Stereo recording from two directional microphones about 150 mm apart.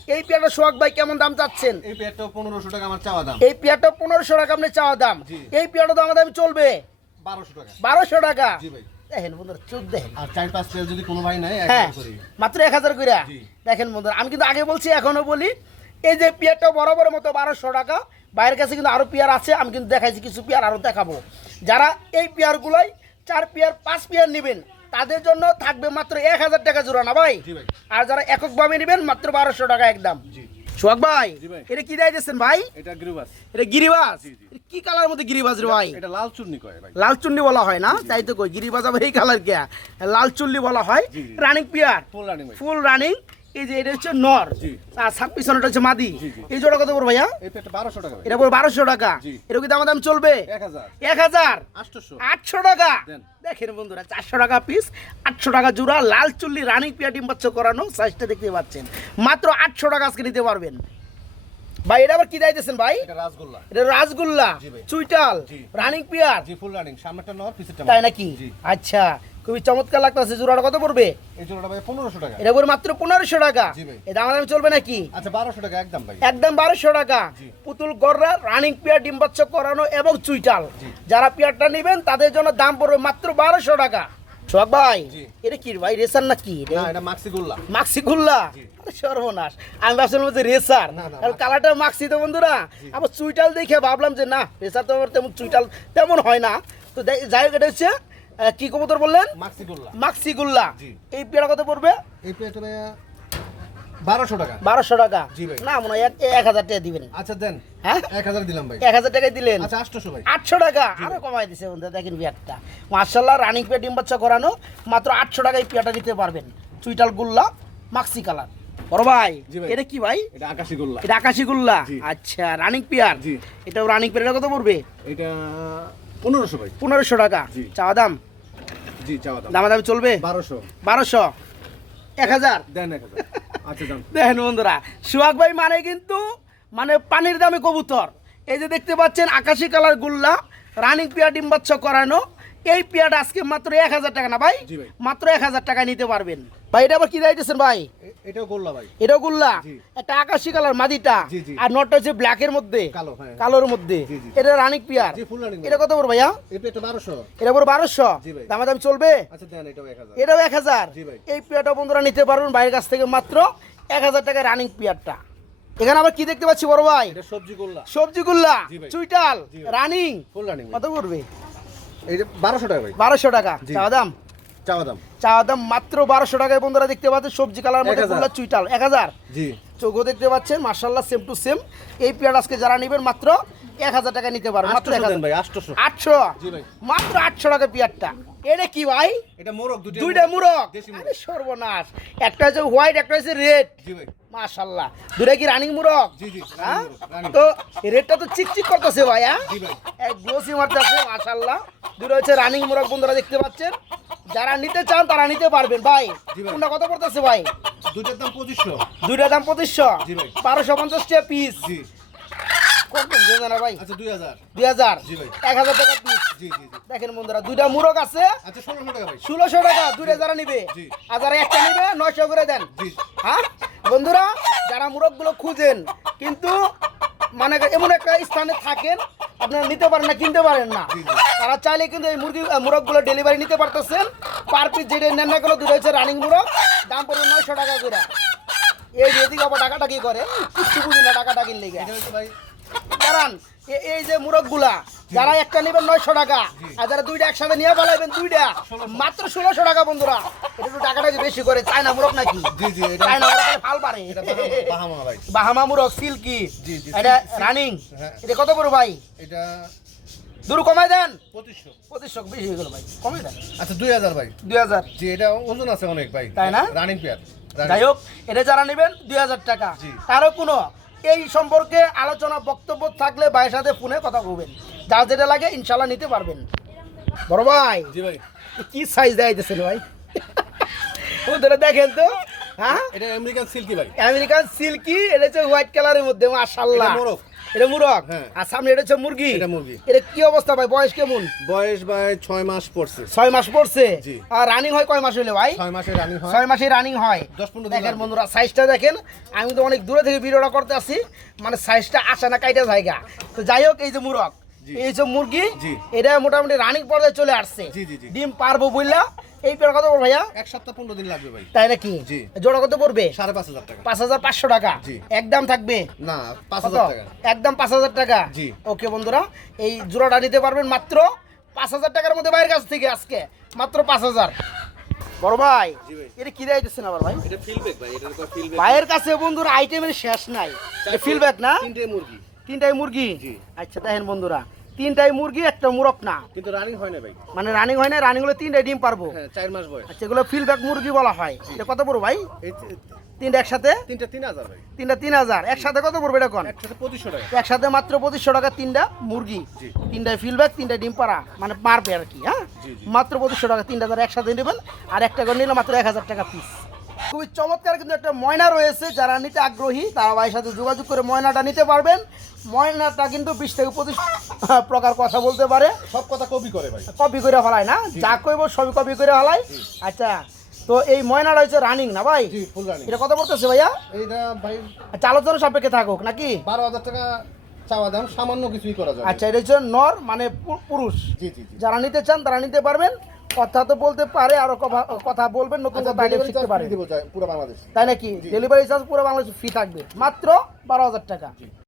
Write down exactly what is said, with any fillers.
এই পেয়ারটা সোহাগ ভাই কেমন দাম চাচ্ছেন? এই পেয়ারটা পনেরোশো টাকা আমার চাওয়া দাম। এই পেয়ারটা পনেরোশো টাকা আপনার চাওয়া দাম। এই পেয়ারটা দাম দাম চলবে বারোশো টাকা। বারোশো টাকা জি ভাই। দেখেন বন্ধুরা চোখ দেখেন, আর চার পাঁচ পেয়ার যদি কোনো ভাই নেয় মাত্র এক হাজার করে। দেখেন বন্ধুরা আমি কিন্তু আগে বলছি এখনো বলি, এই যে পেয়ারটা বরাবরের মতো বারোশো টাকা। বাইরের কাছে কিন্তু আরও পেয়ার আছে, আমি কিন্তু দেখাইছি কিছু পেয়ার আরও দেখাবো। যারা এই পেয়ারগুলোই চার পেয়ার পাঁচ পেয়ার নেবেন তাদের জন্য থাকবে মাত্র এক হাজার টাকা জোড়া না ভাই? আর যারা এককভাবে নেবেন মাত্র বারোশো টাকা একদম। সোহাগ ভাই এটা কি দেয় দিচ্ছেন ভাই? এটা গিরিবাজ। এটা গিরিবাজ কি কালার মধ্যে গিরিবাজ রে ভাই? এটা লাল চুন্নি কয় ভাই। লাল চুন্নি বলা হয় না? তাই তো কই গিরিবাজ আবার এই কালার কে লাল চুন্নি বলা হয়। Running pair full running full running. এই যে এটা হচ্ছে নর আর সাত পিছনেটা হচ্ছে মাদি। এই জোড়া কত পড়বে ভাইয়া? এটা বারোশো টাকা। এটা পড়বে বারোশো টাকা। এর কি দাম দাম চলবে? এক হাজার এক হাজার আটশো টাকা। দেখেন বন্ধুরা চারশো টাকা পিস, আটশো টাকা জোড়া লাল চুল্লি রানিং পেয়ার ডিম বাচ্চা করানো সাইজটা দেখতে পাচ্ছেন, মাত্র আটশো টাকা আজকে নিতে পারবেন ভাই। এটা আবার কি দিতেছেন ভাই? এটা রাসগোল্লা। এটা রাসগোল্লা চুইটাল রানিং পেয়ার জি ফুল রানিং, সামনেটা নর পিছনেটা তাই নাকি? আচ্ছা খুবই চমৎকার লাগতেছে। জোড়াটা কত পড়বে? এই জোড়াটা ভাই পনেরোশো টাকা। এটা পড়বে মাত্র পনেরোশো টাকা। এই দাম দাম চলবে নাকি? আচ্ছা বারোশো টাকা একদম ভাই। একদম বারোশো টাকা। পুতুল গররা রানিং পেয়ার ডিম বাচ্চা করানো এবং চুইটাল, যারা পেয়ারটা নেবেন তাদের জন্য দাম পড়বে মাত্র বারোশো টাকা। সোহাগ ভাই এটা কি ভাই রেসার নাকি? না এটা মাক্সিগুল্লা। মাক্সিগুল্লা সর্বনাশ, আমি ভাবছিলাম যে রেসার, কারণ কালারটা মাক্সি তো বন্ধুরা। আবার চুইটাল দেখে ভাবলাম যে না রেসার তো তেমন চুইটাল তেমন হয় না। তো যাই হোক এটা হচ্ছে কি কবুতর বললেন? মাক্সিগুল্লা। মাক্সিগুল্লা। এই পেয়ারটা কত পড়বে? এই পেয়ারটা বারোশো টাকা। বারোশো টাকা না মনে হয় এক হাজার টাকা দিবেন। আচ্ছা দেন। হ্যাঁ এক হাজার দিলাম ভাই। এক হাজার টাকায় দিলেন। আচ্ছা আটশো ভাই। আটশো টাকা আরো কমাই দিছে বন্ধুরা। দেখেন পেয়ারটা মাশাআল্লাহ রানিং পেয়ার ডিম বাচ্চা করানো, মাত্র আটশো টাকায় পেয়ারটা নিতে পারবেন। চুইটাল গুল্লা মাক্সি কালার। বড় ভাই এটা কি ভাই? এটা আকাশী গুল্লা। এটা আকাশী গুল্লা। আচ্ছা রানিং পেয়ার। এটাও রানিং পেয়ার। কত পড়বে? এটা পনেরোশো ভাই। পনেরোশো টাকা চাওয়া দাম। জি চাওয়া দাম। দাম দাম চলবে বারোশো। বারোশো এক হাজার দেন। এক হাজার আচ্ছা দাম। দেখেন বন্ধুরা সোহাগ ভাই মানে কিন্তু মানে পানির দামে কবুতর। এই যে দেখতে পাচ্ছেন আকাশী কালার গুল্লা রানিং পেয়ার ডিম বাচ্চা করানো, এই পেয়ারটা আজকে মাত্র এক হাজার টাকা না ভাই? মাত্র এক হাজার টাকা নিতে পারবেন ভাই। এটা আবার কি দিতেছেন ভাই? এটাও গোল্লা ভাই। এটাও গোল্লা। একটা আকাশী কালার মাদিটা আর নটটা হচ্ছে ব্ল্যাকের মধ্যে কালো, হ্যাঁ কালোর মধ্যে। এটা রানিং পেয়ার জি ফুল রানিং। এটা কত পড়বে ভাইয়া? এটা বারোশো। এটা পড়বে বারোশো। দাম দাম চলবে? আচ্ছা দেন এটাও এক হাজার। এটাও এক হাজার। এই পেয়ারটা বন্ধুরা নিতে পারবেন বাইরের কাছ থেকে মাত্র এক হাজার টাকা রানিং পেয়ারটা। এখানে আবার কি দেখতে পাচ্ছি বড় ভাই? এটা সবজি গোল্লা। সবজি গোল্লা চুইটাল রানিং ফুল রানিং। কত পড়বে? এটা বারোশো টাকা ভাই। বারোশো টাকা চাওয়া দাম। চাওয়া দাম চাওয়া দাম মাত্র বারোশো টাকায় বন্ধুরা দেখতে পাচ্ছেন সবজি কালার মধ্যে গোল্লা চুইটাল এক হাজার। জি চোখও দেখতে পাচ্ছেন মাশাআল্লাহ সেম টু সেম। এই পেয়ার আজকে যারা নেবেন মাত্র এক হাজার টাকা নিতে পারবেন। মাত্র এক হাজার ভাই। আটশো। আটশো জি ভাই। মাত্র আটশো টাকা পেয়ারটা। এটা কি ভাই? এটা মোরগ। দুইটা মোরগ। আরে সর্বনাশ, একটা হচ্ছে হোয়াইট একটা হচ্ছে রেড। জি ভাই মাশাআল্লাহ। দুইটা কি রানিং মোরগ? জি জি হ্যাঁ। তো রেডটা তো চিকচিক করতেছে ভাই। হ্যাঁ জি ভাই এক গ্লোসি মারতেছে মাশাআল্লাহ। দুটো হচ্ছে রানিং মোরগ বন্ধুরা দেখতে পাচ্ছেন, যারা নিতে চান তারা নিতে পারবেন ভাই। কোনটা কত পড়তেছে ভাই? দুইটার দাম পঁচিশশো। দুইটার দাম পঁচিশশো। জি ভাই। বারোশো পঞ্চাশ টাকা পিস। জি কত দেন না ভাই? আচ্ছা দুই হাজার দুই হাজার জি ভাই এক হাজার টাকা পিস জি জি জি দেখেন বন্ধুরা দুইটা মুরগ আছে আচ্ছা ষোলোশো টাকা ভাই ষোলোশো টাকা দুইটা যারা নিবে জি আর যারা একটা নিবে নয়শো করে দেন জি হ্যাঁ বন্ধুরা যারা মুরগগুলো খুঁজেন কিন্তু মানে এমন একটা স্থানে থাকেন আপনারা নিতে পারেন না কিনতে পারেন না তারা চাইলে কিন্তু এই মুরগি মুরগগুলো ডেলিভারি নিতে পারতেছেন পার পিস যেটা নেন না গেলো দুটো হচ্ছে রানিং মুরগ দাম পড়বে নয়শো টাকা করে এই যেদিকে আবার টাকাটাকি করে কিছু বুঝি না টাকাটাকির লেগে দাঁড়ান এই যে মুরগগুলা যারা একটা নেবেন নয়শো টাকা আর যারা দুইটা একসাথে নিয়ে পালাইবেন দুইটা মাত্র ষোলোশো টাকা বন্ধুরা এটা একটু টাকাটা বেশি করে চায়না মুরগ নাকি চায়না মুরগ ফাল পারে বাহামা মুরগ সিল্কি এটা রানিং এটা কত বড় ভাই এটা দূর কমাই দেন পঁচিশশো পঁচিশশো বেশি হয়ে গেল ভাই কমাই দেন আচ্ছা দুই হাজার ভাই দুই হাজার জি এটা ওজন আছে অনেক ভাই তাই না রানিং পেয়ার যাই হোক এটা যারা নেবেন দুই হাজার টাকা তারও কোনো এই সম্পর্কে আলোচনা বক্তব্য থাকলে ভাইয়ের সাথে ফোনে কথা বলবেন যা যেটা লাগে ইনশাল্লাহ নিতে পারবেন বড় ভাই জি ভাই কি সাইজ দেখাইতেছেন ভাই ওদের দেখেন তো হ্যাঁ এটা আমেরিকান সিল্কি ভাই আমেরিকান সিল্কি এটা হচ্ছে হোয়াইট কালারের মধ্যে মাশাআল্লাহ এটা মুরগ আর সামনে এটা হচ্ছে মুরগি এটা মুরগি এটা কি অবস্থা ভাই বয়স কেমন বয়স ভাই ছয় মাস পড়ছে ছয় মাস পড়ছে আর রানিং হয় কয় মাস হলো ভাই ছয় মাসে রানিং হয় ছয় মাসে রানিং হয় দশ পনেরো দেখেন বন্ধুরা সাইজটা দেখেন আমি তো অনেক দূরে থেকে ভিডিওটা করতে আসি মানে সাইজটা আসে না কাইটা জায়গা তো যাই হোক এই যে মুরগ এই যে মুরগি এটা মোটামুটি রানিং পর্যায়ে চলে আসছে ডিম পারবো বুঝলা এই পেয়ার কত পড়বে ভাইয়া এক সপ্তাহ পনেরো দিন লাগবে ভাই তাই নাকি জি জোড়া কত পড়বে সাড়ে পাঁচ হাজার টাকা পাঁচ হাজার পাঁচশো টাকা একদম থাকবে না পাঁচ হাজার টাকা একদম পাঁচ হাজার টাকা জি ওকে বন্ধুরা এই জোড়াটা নিতে পারবেন মাত্র পাঁচ হাজার টাকার মধ্যে বাইরের কাছ থেকে আজকে মাত্র পাঁচ হাজার বড় ভাই এটা কি দিতেছেন আবার ভাই এটা ফিলব্যাক ভাই এটা তো ফিলব্যাক ভাইয়ের কাছে বন্ধুরা আইটেমের শেষ নাই এটা ফিলব্যাক না তিনটাই মুরগি তিনটাই মুরগি জি আচ্ছা দেখেন বন্ধুরা তিনটাই মুরগি একটা মুরগ না কিন্তু রানিং হয় না ভাই মানে রানিং হয় না রানিং হলে তিনটাই ডিম পারবো হ্যাঁ চার মাস বয়স আচ্ছা এগুলো ফিলব্যাক মুরগি বলা হয় এটা কত পড়বে ভাই এই তিনটা একসাথে তিনটা তিন হাজার ভাই তিনটা তিন হাজার একসাথে কত পড়বে এটা কোন একসাথে পঁচিশশো টাকা একসাথে মাত্র পঁচিশশো টাকা তিনটা মুরগি তিনটাই ফিলব্যাক তিনটা ডিম পারা মানে মারবে আর কি হ্যাঁ মাত্র পঁচিশশো টাকা তিনটা যারা একসাথে নেবেন আর একটা করে নিলে মাত্র এক হাজার টাকা পিস খুবই চমৎকার কিন্তু একটা ময়না রয়েছে যারা নিতে আগ্রহী তারা ভাইয়ের সাথে যোগাযোগ করে ময়নাটা নিতে পারবেন ময়নাটা কিন্তু বিশ থেকে পঁচিশ প্রকার কথা বলতে পারে সব কথা কপি করে ভাই কপি করে ফেলায় না যা কইব সবই কপি করে ফেলায় আচ্ছা তো এই ময়নাটা হচ্ছে রানিং না ভাই ফুল রানিং এটা কত পড়তেছে ভাইয়া এইটা ভাই আচ্ছা আলোচনা সাপেক্ষে থাকুক নাকি বারো হাজার টাকা চাওয়া দাম সামান্য কিছুই করা যাবে আচ্ছা এটা হচ্ছে নর মানে পুরুষ জি জি যারা নিতে চান তারা নিতে পারবেন কথা তো বলতে পারে আর কথা বলবেন নতুন কথা আইডিয়া শিখতে পারে পুরো বাংলাদেশ তাই নাকি ডেলিভারি চার্জ পুরো বাংলাদেশ ফ্রি থাকবে মাত্র বারো হাজার টাকা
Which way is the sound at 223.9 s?
15° left (ahead or behind).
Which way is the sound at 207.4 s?
45° left (ahead or behind).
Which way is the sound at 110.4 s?
10° right (ahead or behind).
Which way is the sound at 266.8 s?
60° left (ahead or behind).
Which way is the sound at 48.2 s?
15° left (ahead or behind).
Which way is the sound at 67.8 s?
10° right (ahead or behind).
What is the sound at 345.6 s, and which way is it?
Speech, centre (ahead or behind).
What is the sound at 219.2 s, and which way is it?
Speech, 15° left (ahead or behind).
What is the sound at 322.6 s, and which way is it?
Speech, 5° left (ahead or behind).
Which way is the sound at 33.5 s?
40° left (ahead or behind).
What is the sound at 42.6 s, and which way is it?
Speech, 10° left (ahead or behind).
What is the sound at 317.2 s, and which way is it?
Speech, centre (ahead or behind).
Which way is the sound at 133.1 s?
5° left (ahead or behind).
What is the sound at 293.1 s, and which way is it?
Speech, 10° right (ahead or behind).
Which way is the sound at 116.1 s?
20° right (ahead or behind).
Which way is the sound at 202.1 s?
5° right (ahead or behind).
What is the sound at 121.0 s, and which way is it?
A man's voice, 10° left (ahead or behind).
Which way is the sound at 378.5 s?
20° right (ahead or behind).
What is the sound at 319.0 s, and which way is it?
A woman's voice, centre (ahead or behind).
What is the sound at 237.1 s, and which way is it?
Fowl, 25° left (ahead or behind).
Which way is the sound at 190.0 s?
5° right (ahead or behind).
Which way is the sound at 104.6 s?
Centre (ahead or behind).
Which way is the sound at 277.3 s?
20° right (ahead or behind).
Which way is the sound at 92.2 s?
5° left (ahead or behind).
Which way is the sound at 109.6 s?
25° right (ahead or behind).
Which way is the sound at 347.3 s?
Centre (ahead or behind).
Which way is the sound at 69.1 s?
10° right (ahead or behind).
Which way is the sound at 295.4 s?
10° left (ahead or behind).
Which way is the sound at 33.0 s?
5° right (ahead or behind).